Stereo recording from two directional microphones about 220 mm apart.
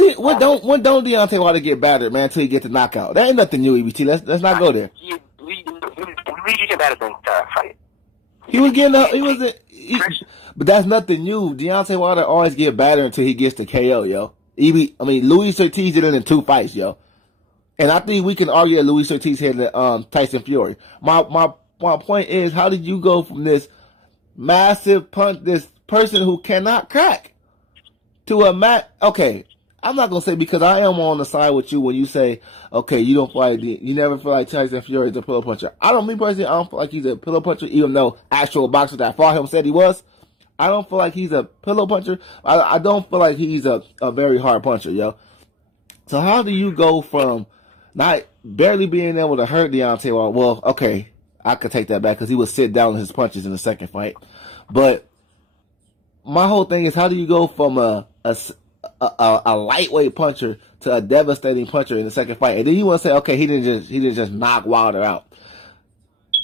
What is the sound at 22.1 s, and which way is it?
A woman's voice, 30° left (ahead or behind).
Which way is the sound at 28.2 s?
30° left (ahead or behind).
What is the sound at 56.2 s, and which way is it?
A man's voice, 25° left (ahead or behind).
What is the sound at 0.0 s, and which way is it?
Speech, 30° left (ahead or behind).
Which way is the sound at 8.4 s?
30° left (ahead or behind).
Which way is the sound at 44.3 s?
30° left (ahead or behind).